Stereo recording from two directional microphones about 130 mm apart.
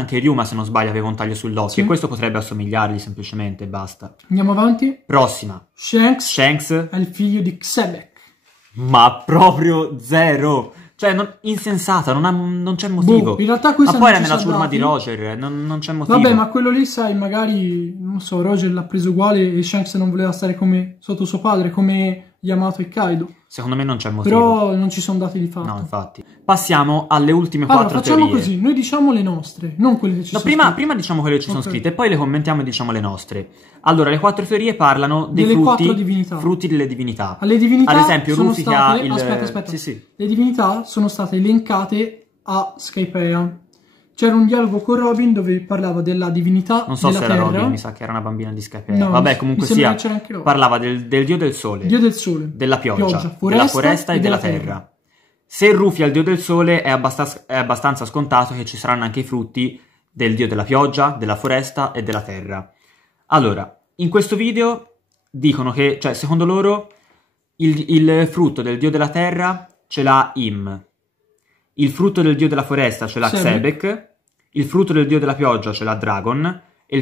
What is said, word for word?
Anche Ryuma, se non sbaglio, aveva un taglio sull'occhio, sì. E questo potrebbe assomigliargli semplicemente, basta. Andiamo avanti. Prossima. Shanks. Shanks è il figlio di Xebec. Ma proprio zero. Cioè, non, insensata, non, ha, non c'è motivo. Boh, in realtà questa ma poi era nella ciurma di Roger, non, non c'è motivo. Vabbè, ma quello lì, sai, magari, non so, Roger l'ha preso uguale e Shanks non voleva stare come sotto suo padre, come Yamato e Kaido. Secondo me non c'è motivo. Però non ci sono dati di fatto. No, infatti. Passiamo alle ultime allora, quattro teorie. Allora, facciamo così, noi diciamo le nostre, non quelle che ci no, sono prima, scritte. Prima diciamo quelle che ci okay. sono scritte, e poi le commentiamo e diciamo le nostre. Allora, le quattro teorie parlano dei delle frutti, quattro divinità. frutti delle divinità. Alle divinità Ad esempio, Rufy che ha il... Aspetta, aspetta. Sì, sì. Le divinità sono state elencate a Skypiea. C'era un dialogo con Robin dove parlava della divinità Non so della se era terra. Robin, mi sa che era una bambina di Skypiea. No, Vabbè, comunque sia, parlava del, del dio del sole, dio del sole, della pioggia, pioggia foresta della foresta e, e della, della terra. terra. Se Rufy è il dio del sole, è abbastanza, è abbastanza scontato che ci saranno anche i frutti del dio della pioggia, della foresta e della terra. Allora, in questo video dicono che, cioè, secondo loro, il, il frutto del dio della terra ce l'ha Im, il frutto del dio della foresta ce l'ha Xebec, il frutto del dio della pioggia ce l'ha Dragon,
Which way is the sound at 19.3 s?
30° left (ahead or behind).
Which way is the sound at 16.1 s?
30° left (ahead or behind).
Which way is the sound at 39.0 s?
30° left (ahead or behind).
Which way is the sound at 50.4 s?
15° right (ahead or behind).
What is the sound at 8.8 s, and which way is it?
Speech, 15° right (ahead or behind).